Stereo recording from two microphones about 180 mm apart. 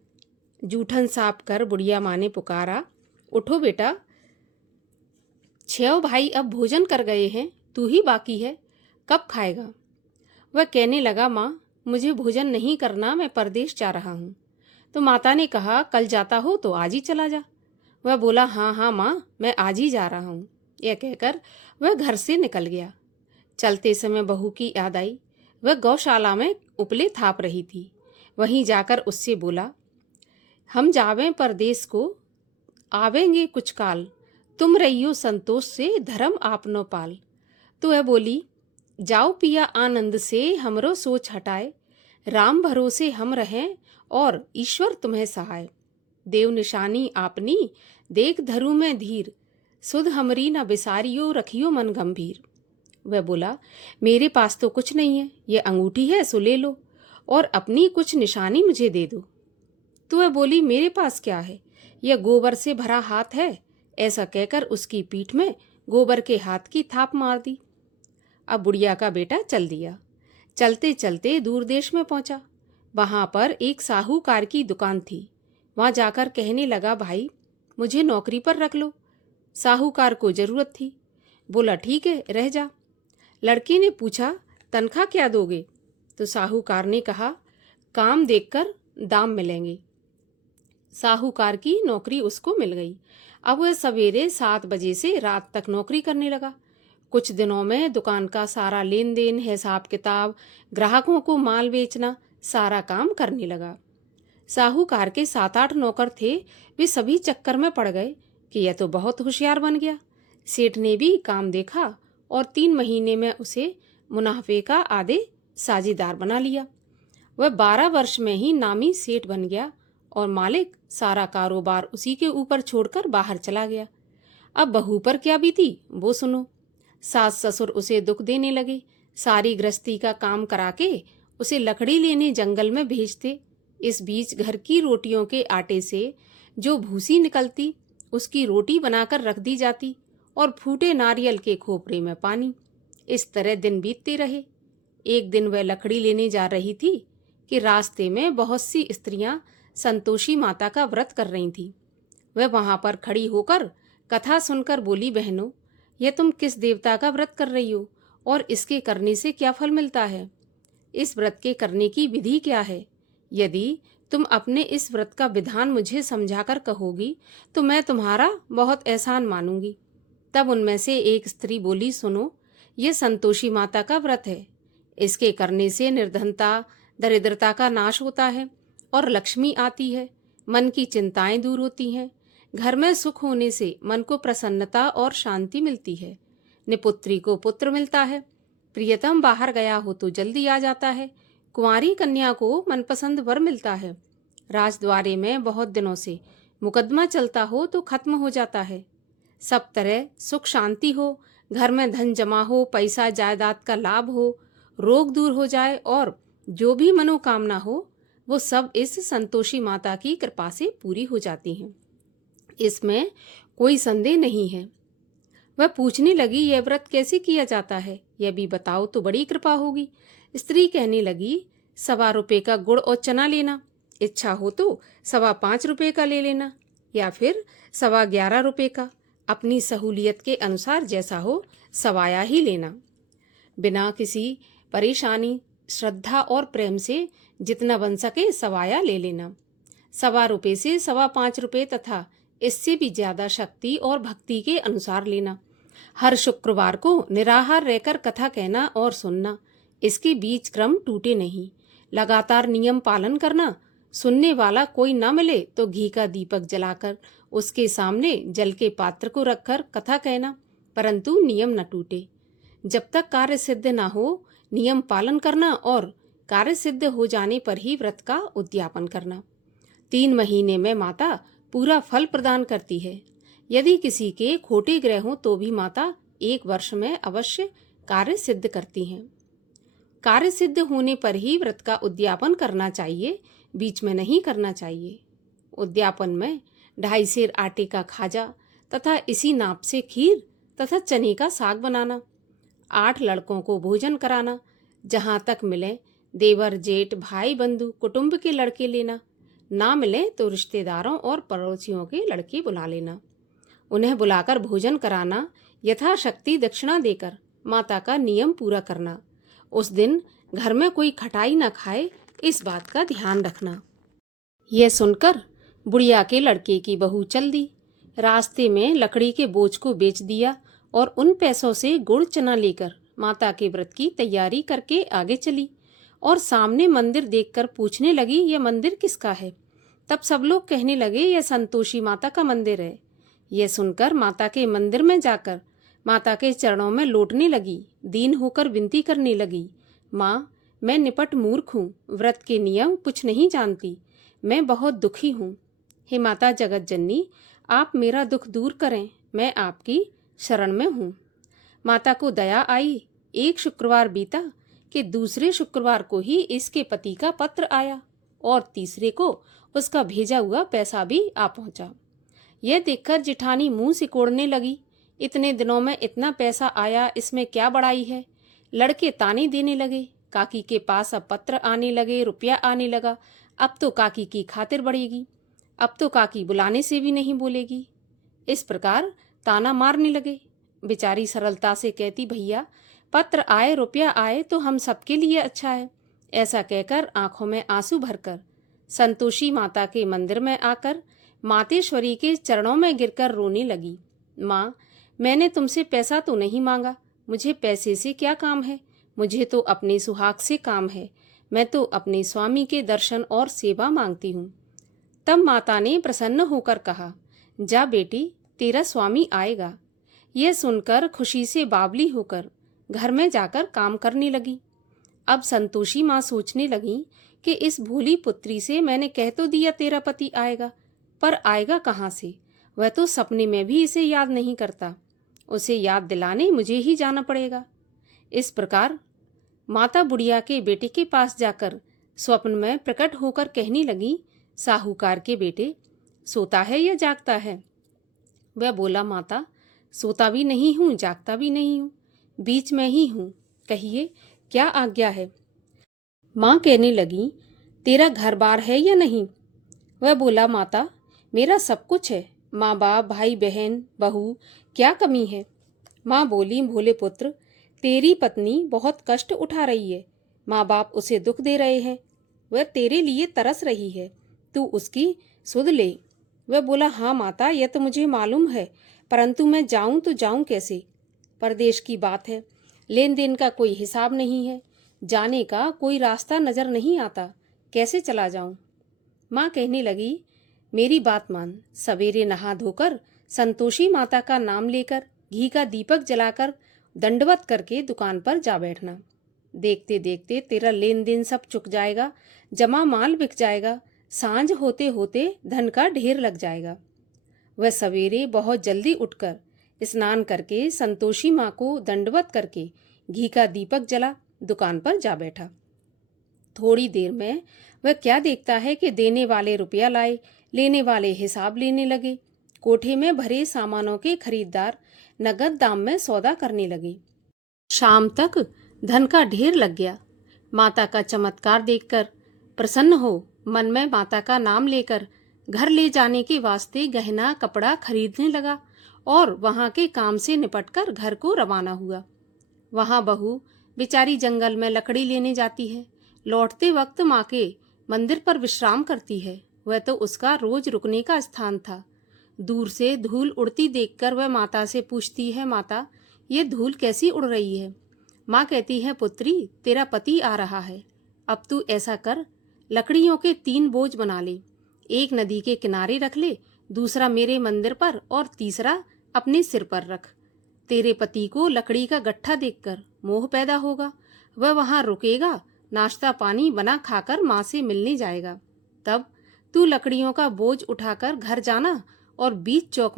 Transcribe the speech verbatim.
जूठन साफ कर बुढ़िया माँ ने पुकारा। उठो बेटा, छह भाई अब भोजन कर गए हैं, तू ही बाकी है, कब खाएगा? वह कहने लगा, माँ मुझे भोजन नहीं करना, मैं परदेश जा रहा हूँ। तो माता ने कहा, कल जाता हो तो आज ही चला जा। वह बोला, हाँ हाँ माँ, मैं आज ही जा रहा हूँ। यह कहकर वह घर से निकल गया। चलते समय बहू की याद आई। वह गौशाला में उपले थाप रही थी। वहीं जाकर उससे बोला, हम जावें परदेश को, आवेंगे कुछ काल, तुम रहियो संतोष से, धर्म आपनो पाल। तो वह बोली, जाओ पिया आनंद से, हमरो सोच हटाए, राम भरोसे हम रहें और ईश्वर तुम्हें सहाय। देव निशानी आपनी, देख धरू में धीर, सुध हमरी न बिसारियो, रखियो मन गंभीर। वह बोला, मेरे पास तो कुछ नहीं है, ये अंगूठी है सो ले लो, और अपनी कुछ निशानी मुझे दे दो। तो वह बोली, मेरे पास क्या है, यह गोबर से भरा हाथ है। ऐसा कहकर उसकी पीठ में गोबर के हाथ की थाप मार दी। अब बुढ़िया का बेटा चल दिया। चलते चलते दूर देश में पहुंचा। वहां पर एक साहूकार की दुकान थी। वहां जाकर कहने लगा, भाई मुझे नौकरी पर रख लो। साहूकार को जरूरत थी। बोला, ठीक है, रह जा। लड़के ने पूछा, तनख्वाह क्या दोगे? तो साहूकार ने कहा, काम देखकर दाम मिलेंगे। साहूकार की नौकरी उसको मिल गई। अब वह सवेरे सात बजे से रात तक नौकरी करने लगा। कुछ दिनों में दुकान का सारा लेन देन, हिसाब किताब, ग्राहकों को माल बेचना, सारा काम करने लगा। साहूकार के सात आठ नौकर थे। वे सभी चक्कर में पड़ गए कि यह तो बहुत होशियार बन गया। सेठ ने भी काम देखा और तीन महीने में उसे मुनाफे का आधे साझेदार बना लिया। वह बारह वर्ष में ही नामी सेठ बन गया और मालिक सारा कारोबार उसी के ऊपर छोड़कर बाहर चला गया। अब बहू पर क्या बीती वो सुनो। सास ससुर उसे दुख देने लगे। सारी गृहस्थी का काम करा के उसे लकड़ी लेने जंगल में भेजते। इस बीच घर की रोटियों के आटे से जो भूसी निकलती उसकी रोटी बनाकर रख दी जाती और फूटे नारियल के खोपरे में पानी। इस तरह दिन बीतते रहे। एक दिन वह लकड़ी लेने जा रही थी कि रास्ते में बहुत सी स्त्रियां संतोषी माता का व्रत कर रही थी। वह वहां पर खड़ी होकर कथा सुनकर बोली, बहनों यह तुम किस देवता का व्रत कर रही हो और इसके करने से क्या फल मिलता है? इस व्रत के करने की विधि क्या है? यदि तुम अपने इस व्रत का विधान मुझे समझाकर कहोगी तो मैं तुम्हारा बहुत एहसान मानूंगी। तब उनमें से एक स्त्री बोली, सुनो, यह संतोषी माता का व्रत है। इसके करने से निर्धनता, दरिद्रता का नाश होता है और लक्ष्मी आती है। मन की चिंताएं दूर होती हैं। घर में सुख होने से मन को प्रसन्नता और शांति मिलती है। निपुत्री को पुत्र मिलता है। प्रियतम बाहर गया हो तो जल्दी आ जाता है। कुंवारी कन्या को मनपसंद वर मिलता है। राजद्वारे में बहुत दिनों से मुकदमा चलता हो तो खत्म हो जाता है। सब तरह सुख शांति हो, घर में धन जमा हो, पैसा जायदाद का लाभ हो, रोग दूर हो जाए और जो भी मनोकामना हो वो सब इस संतोषी माता की कृपा से पूरी हो जाती हैं। इसमें कोई संदेह नहीं है। वह पूछने लगी, यह व्रत कैसे किया जाता है, यह भी बताओ तो बड़ी कृपा होगी। स्त्री कहने लगी, सवा रुपये का गुड़ और चना लेना, इच्छा हो तो सवा पाँच रुपये का ले लेना या फिर सवा ग्यारह रुपये का, अपनी सहूलियत के अनुसार जैसा हो सवाया ही लेना। बिना किसी परेशानी, श्रद्धा और प्रेम से जितना बन सके सवाया ले लेना। सवा रुपये से सवा पाँच रुपये तथा इससे भी ज्यादा शक्ति और भक्ति के अनुसार लेना। हर शुक्रवार को निराहार रहकर कथा कहना और सुनना। इसके बीच क्रम टूटे नहीं। लगातार नियम पालन करना। सुनने वाला कोई न मिले तो घी का दीपक जलाकर उसके सामने जल के पात्र को रखकर कथा कहना, परंतु नियम न टूटे। जब तक कार्य सिद्ध न हो नियम पालन करना और कार्य सिद्ध हो जाने पर ही व्रत का उद्यापन करना। तीन महीने में माता पूरा फल प्रदान करती है। यदि किसी के खोटे ग्रह हों तो भी माता एक वर्ष में अवश्य कार्य सिद्ध करती हैं। कार्य सिद्ध होने पर ही व्रत का उद्यापन करना चाहिए, बीच में नहीं करना चाहिए। उद्यापन में ढाई सेर आटे का खाजा तथा इसी नाप से खीर तथा चने का साग बनाना, आठ लड़कों को भोजन कराना, जहाँ तक मिले देवर जेठ भाई बंधु कुटुंब के लड़के लेना, ना मिले तो रिश्तेदारों और पड़ोसियों के लड़के बुला लेना। उन्हें बुलाकर भोजन कराना, यथाशक्ति दक्षिणा देकर माता का नियम पूरा करना। उस दिन घर में कोई खटाई न खाए, इस बात का ध्यान रखना। यह सुनकर बुढ़िया के लड़के की बहू चल दी। रास्ते में लकड़ी के बोझ को बेच दिया और उन पैसों से गुड़ चना लेकर माता के व्रत की तैयारी करके आगे चली और सामने मंदिर देखकर पूछने लगी, यह मंदिर किसका है? तब सब लोग कहने लगे, यह संतोषी माता का मंदिर है। यह सुनकर माता के मंदिर में जाकर माता के चरणों में लौटने लगी। दीन होकर विनती करने लगी, माँ, मैं निपट मूर्ख हूँ, व्रत के नियम कुछ नहीं जानती, मैं बहुत दुखी हूँ। हे माता जगत जननी, आप मेरा दुख दूर करें, मैं आपकी शरण में हूँ। माता को दया आई। एक शुक्रवार बीता कि दूसरे शुक्रवार को ही इसके पति का पत्र आया और तीसरे को उसका भेजा हुआ पैसा भी आ पहुंचा। यह देखकर जिठानी मुंह सिकोड़ने लगी, इतने दिनों में इतना पैसा आया, इसमें क्या बड़ाई है? लड़के ताने देने लगे। काकी के पास अब पत्र आने लगे, रुपया आने लगा, अब तो काकी की खातिर बढ़ेगी, अब तो काकी बुलाने से भी नहीं बोलेगी। इस प्रकार ताना मारने लगे। बेचारी सरलता से कहती, भैया पत्र आए रुपया आए तो हम सबके लिए अच्छा है। ऐसा कहकर आंखों में आंसू भरकर संतोषी माता के मंदिर में आकर मातेश्वरी के चरणों में गिरकर रोने लगी। माँ, मैंने तुमसे पैसा तो नहीं मांगा, मुझे पैसे से क्या काम है? मुझे तो अपने सुहाग से काम है। मैं तो अपने स्वामी के दर्शन और सेवा मांगती हूँ। तब माता ने प्रसन्न होकर कहा, जा बेटी, तेरा स्वामी आएगा। यह सुनकर खुशी से बावली होकर घर में जाकर काम करने लगी। अब संतोषी माँ सोचने लगी कि इस भोली पुत्री से मैंने कह तो दिया तेरा पति आएगा, पर आएगा कहाँ से? वह तो सपने में भी इसे याद नहीं करता। उसे याद दिलाने मुझे ही जाना पड़ेगा। इस प्रकार माता बुढ़िया के बेटे के पास जाकर स्वप्न में प्रकट होकर कहने लगी, साहूकार के बेटे, सोता है या जागता है? वह बोला, माता, सोता भी नहीं हूँ, जागता भी नहीं हूँ, बीच में ही हूँ, कहिए क्या आज्ञा है? माँ कहने लगी, तेरा घर बार है या नहीं? वह बोला, माता, मेरा सब कुछ है, माँ बाप भाई बहन बहू, क्या कमी है? माँ बोली, भोले पुत्र, तेरी पत्नी बहुत कष्ट उठा रही है, माँ बाप उसे दुख दे रहे हैं, वह तेरे लिए तरस रही है, तू उसकी सुध ले। वह बोला, हाँ माता, यह तो मुझे मालूम है, परंतु मैं जाऊं तो जाऊं कैसे? परदेश की बात है, लेन देन का कोई हिसाब नहीं है, जाने का कोई रास्ता नजर नहीं आता, कैसे चला जाऊं? माँ कहने लगी, मेरी बात मान, सवेरे नहा धोकर संतोषी माता का नाम लेकर घी का दीपक जलाकर दंडवत करके दुकान पर जा बैठना। देखते देखते तेरा लेन देन सब चुक जाएगा, जमा माल बिक जाएगा, सांझ होते होते धन का ढेर लग जाएगा। वह सवेरे बहुत जल्दी उठकर स्नान करके संतोषी माँ को दंडवत करके घी का दीपक जला दुकान पर जा बैठा। थोड़ी देर में वह क्या देखता है कि देने वाले रुपया लाए, लेने वाले हिसाब लेने लगे। कोठे में भरे सामानों के खरीदार नगद दाम में सौदा करने लगे। शाम तक धन का ढेर लग गया। माता का चमत्कार देखकर प्रसन्न हो मन में माता का नाम लेकर घर ले जाने के वास्ते गहना कपड़ा खरीदने लगा और वहां के काम से निपटकर घर को रवाना हुआ। वहां बहू बेचारी जंगल में लकड़ी लेने जाती है, लौटते वक्त माँ के मंदिर पर विश्राम करती है। वह तो उसका रोज रुकने का स्थान था। दूर से धूल उड़ती देखकर वह माता से पूछती है, माता, ये धूल कैसी उड़ रही है? माँ कहती है, पुत्री, तेरा पति आ रहा है, अब तू ऐसा कर, लकड़ियों के तीन बोझ बना ले, एक नदी के किनारे रख ले, दूसरा मेरे मंदिर पर और तीसरा अपने सिर पर रख। तेरे पति को लकड़ी का गट्ठा देखकर मोह पैदा होगा, वह वहां रुकेगा, नाश्ता पानी बना खाकर माँ से मिलने जाएगा। तब तू लकड़ियों का बोझ उठाकर घर जाना और बीच चौक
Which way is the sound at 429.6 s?
45° right (ahead or behind).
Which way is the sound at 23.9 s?
40° right (ahead or behind).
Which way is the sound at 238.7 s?
40° right (ahead or behind).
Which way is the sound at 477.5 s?
35° right (ahead or behind).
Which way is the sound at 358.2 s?
40° right (ahead or behind).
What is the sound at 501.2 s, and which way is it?
Speech, 45° right (ahead or behind).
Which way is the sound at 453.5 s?
35° right (ahead or behind).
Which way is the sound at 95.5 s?
40° right (ahead or behind).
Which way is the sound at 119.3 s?
40° right (ahead or behind).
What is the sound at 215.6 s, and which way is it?
A woman's voice, 50° right (ahead or behind).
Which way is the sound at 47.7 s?
40° right (ahead or behind).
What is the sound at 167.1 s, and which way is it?
A woman's voice, 55° right (ahead or behind).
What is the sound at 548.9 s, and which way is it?
A woman's voice, 40° right (ahead or behind).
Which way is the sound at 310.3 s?
40° right (ahead or behind).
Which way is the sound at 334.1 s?
45° right (ahead or behind).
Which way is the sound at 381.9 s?
40° right (ahead or behind).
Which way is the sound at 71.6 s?
45° right (ahead or behind).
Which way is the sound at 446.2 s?
35° right (ahead or behind).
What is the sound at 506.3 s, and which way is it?
A woman's voice, 45° right (ahead or behind).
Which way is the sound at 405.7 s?
45° right (ahead or behind).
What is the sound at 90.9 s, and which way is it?
A woman's voice, 40° right (ahead or behind).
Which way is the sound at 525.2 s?
35° right (ahead or behind).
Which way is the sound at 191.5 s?
55° right (ahead or behind).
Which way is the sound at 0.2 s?
45° right (ahead or behind).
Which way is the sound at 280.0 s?
45° right (ahead or behind).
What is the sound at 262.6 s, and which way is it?
A woman's voice, 45° right (ahead or behind).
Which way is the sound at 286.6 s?
45° right (ahead or behind).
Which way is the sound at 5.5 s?
40° right (ahead or behind).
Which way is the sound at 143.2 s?
50° right (ahead or behind).